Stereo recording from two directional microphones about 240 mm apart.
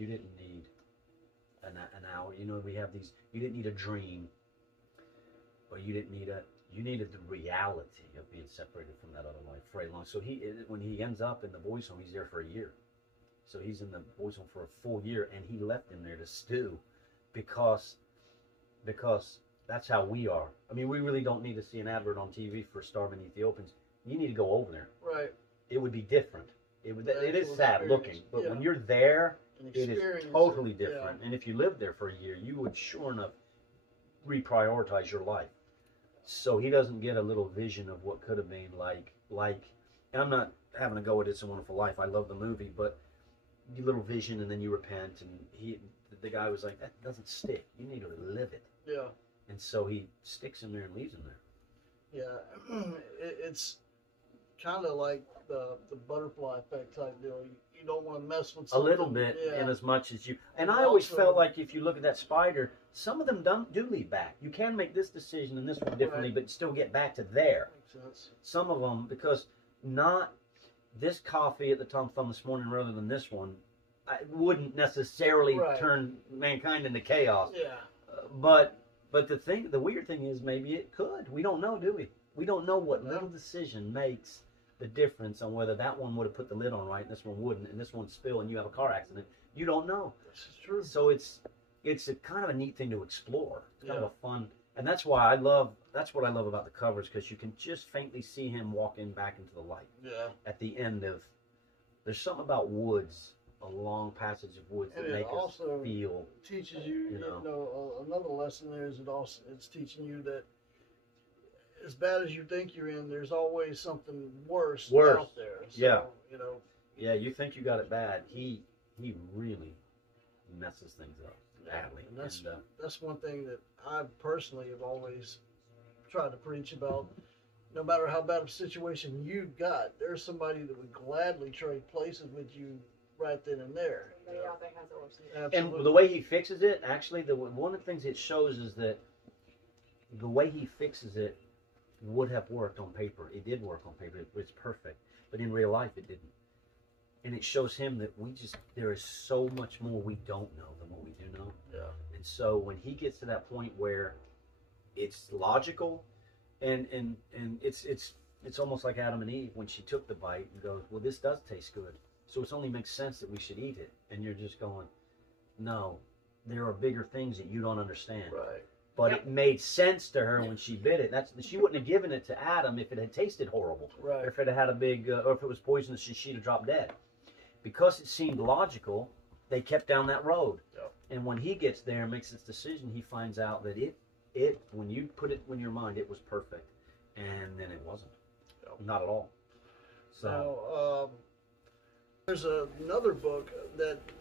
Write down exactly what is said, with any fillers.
You didn't need an, an hour. You know, we have these, you didn't need a dream, or you didn't need a, you needed the reality of being separated from that other life for very long. So he, when he ends up in the boys' home, he's there for a year. So he's in the boys' home for a full year, and he left him there to stew, because, because that's how we are. I mean, we really don't need to see an advert on T V for starving Ethiopians. You need to go over there. Right. It would be different. It would. It is sad looking, but yeah. when you're there, it is totally different. Yeah. And if you lived there for a year, you would sure enough reprioritize your life. So he doesn't get a little vision of what could have been like. Like, and I'm not having a go at It's a Wonderful Life. I love the movie, but you little vision, and then you repent. And he, the guy was like, that doesn't stick. You need to live it. Yeah. And so he sticks him there and leaves him there. Yeah, it, it's kind of like the the butterfly effect type deal. You, you don't want to mess with something. A little bit, yeah. in as much as you. And, and I always also felt like if you look at that spider, some of them don't do lead back. You can make this decision and this one differently, right. but still get back to there. Makes sense. Some of them, because not this coffee at the Tom Thumb this morning rather than this one, I wouldn't necessarily right. turn mankind into chaos. Yeah. Uh, but but the thing, the weird thing is, maybe it could. We don't know, do we? We don't know what little decision makes the difference on whether that one would have put the lid on right and this one wouldn't, and this one spill and you have a car accident. You don't know. This is true. So it's it's a kind of a neat thing to explore. It's kind yeah. of a fun, and that's why I love. That's what I love about the covers, because you can just faintly see him walking back into the light. Yeah. At the end of, there's something about woods, a long passage of woods and that make us feel. Teaches you, you know, you know, another lesson there is it also it's teaching you that as bad as you think you're in, there's always something worse, worse. out there. So, yeah. You know. Yeah, you think you got it bad. He he really messes things up badly. And that's and, uh, that's one thing that I personally have always tried to preach about. No matter how bad of a situation you've got, there's somebody that would gladly trade places with you right then and there. You know? And the way he fixes it, actually, the one of the things it shows is that the way he fixes it would have worked on paper. It did work on paper. It, it's perfect. But in real life, it didn't. And it shows him that we just, there is so much more we don't know than what we do know. Yeah. And so when he gets to that point where it's logical, and and and it's it's it's almost like Adam and Eve when she took the bite and goes, well, this does taste good, so it only makes sense that we should eat it. And you're just going, no, there are bigger things that you don't understand. Right. But yep. it made sense to her when she bit it. That's she wouldn't have given it to Adam if it had tasted horrible, right. or if it had had a big, uh, or if it was poisonous, she'd have dropped dead. Because it seemed logical, they kept down that road. Yep. And when he gets there and makes his decision, he finds out that it, it when you put it in your mind, it was perfect, and then it wasn't. Yep. Not at all. So now, um, there's a, another book that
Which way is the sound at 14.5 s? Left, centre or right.
Left.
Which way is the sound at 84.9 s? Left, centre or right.
Centre.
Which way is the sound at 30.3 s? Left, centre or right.
Centre.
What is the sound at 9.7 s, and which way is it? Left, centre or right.
Speech, centre.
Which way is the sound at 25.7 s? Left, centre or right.
Centre.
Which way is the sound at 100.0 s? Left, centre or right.
Centre.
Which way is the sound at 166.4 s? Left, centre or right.
Centre.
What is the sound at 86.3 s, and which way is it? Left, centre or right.
Speech, centre.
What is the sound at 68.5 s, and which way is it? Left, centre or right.
Speech, centre.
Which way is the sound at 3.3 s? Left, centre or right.
Centre.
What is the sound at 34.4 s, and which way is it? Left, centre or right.
Speech, centre.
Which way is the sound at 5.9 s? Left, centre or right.
Centre.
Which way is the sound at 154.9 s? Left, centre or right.
Centre.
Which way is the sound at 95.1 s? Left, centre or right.
Centre.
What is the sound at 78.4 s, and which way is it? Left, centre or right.
Speech, centre.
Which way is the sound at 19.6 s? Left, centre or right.
Centre.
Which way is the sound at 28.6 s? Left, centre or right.
Centre.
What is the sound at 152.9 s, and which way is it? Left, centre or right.
Speech, centre.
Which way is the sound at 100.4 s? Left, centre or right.
Centre.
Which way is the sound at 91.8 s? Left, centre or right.
Centre.